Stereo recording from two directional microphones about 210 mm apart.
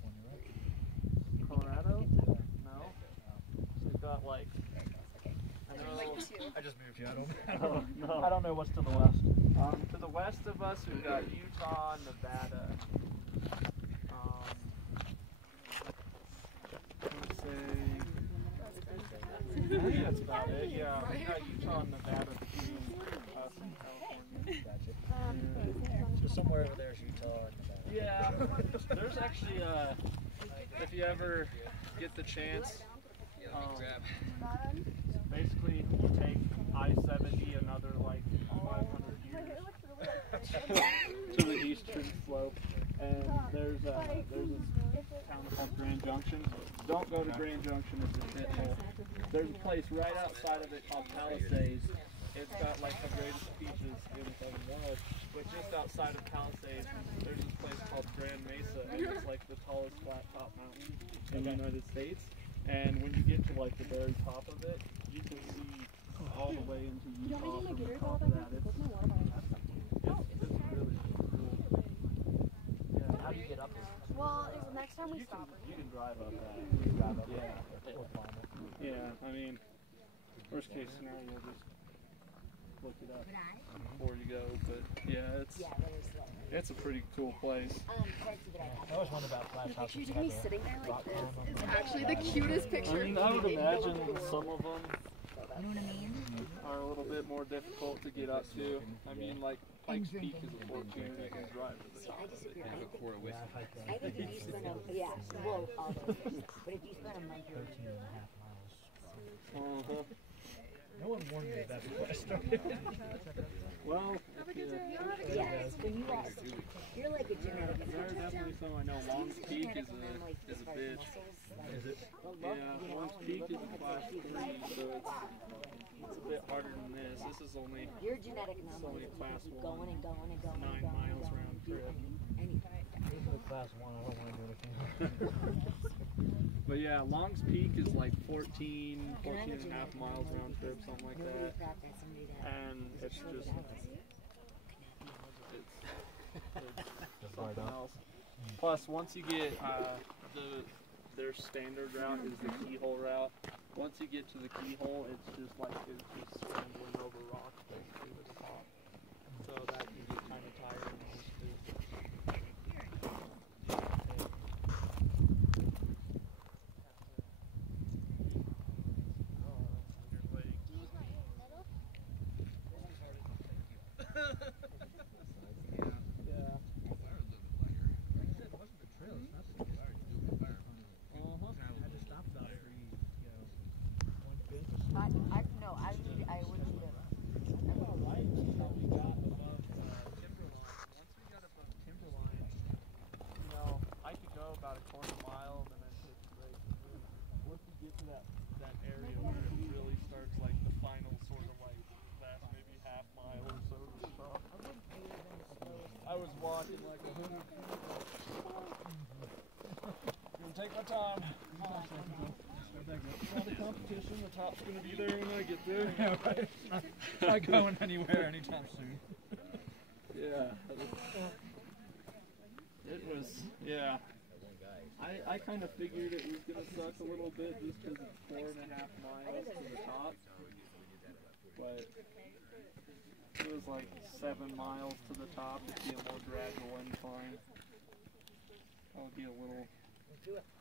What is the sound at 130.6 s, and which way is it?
Speech, 40° right (ahead or behind).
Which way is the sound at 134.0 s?
50° left (ahead or behind).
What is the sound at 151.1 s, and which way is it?
Speech, 50° right (ahead or behind).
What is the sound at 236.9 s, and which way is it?
Speech, 45° right (ahead or behind).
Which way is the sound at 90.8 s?
30° left (ahead or behind).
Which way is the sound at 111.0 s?
35° right (ahead or behind).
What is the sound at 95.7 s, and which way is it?
Speech, 50° left (ahead or behind).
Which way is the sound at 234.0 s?
15° right (ahead or behind).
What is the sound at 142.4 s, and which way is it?
Speech, 15° left (ahead or behind).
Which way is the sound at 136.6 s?
60° left (ahead or behind).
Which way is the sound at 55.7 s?
55° right (ahead or behind).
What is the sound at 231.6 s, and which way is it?
Speech, 45° right (ahead or behind).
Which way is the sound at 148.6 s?
25° left (ahead or behind).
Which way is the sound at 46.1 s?
35° left (ahead or behind).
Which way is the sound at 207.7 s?
5° right (ahead or behind).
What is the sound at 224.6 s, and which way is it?
Speech, 50° right (ahead or behind).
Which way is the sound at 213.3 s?
45° right (ahead or behind).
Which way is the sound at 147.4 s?
15° left (ahead or behind).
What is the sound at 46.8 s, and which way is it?
Speech, 10° right (ahead or behind).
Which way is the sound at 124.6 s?
40° right (ahead or behind).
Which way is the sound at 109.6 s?
45° right (ahead or behind).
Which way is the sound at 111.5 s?
50° right (ahead or behind).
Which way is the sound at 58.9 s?
50° right (ahead or behind).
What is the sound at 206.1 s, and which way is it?
Speech, 10° left (ahead or behind).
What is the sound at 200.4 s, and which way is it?
Speech, 40° right (ahead or behind).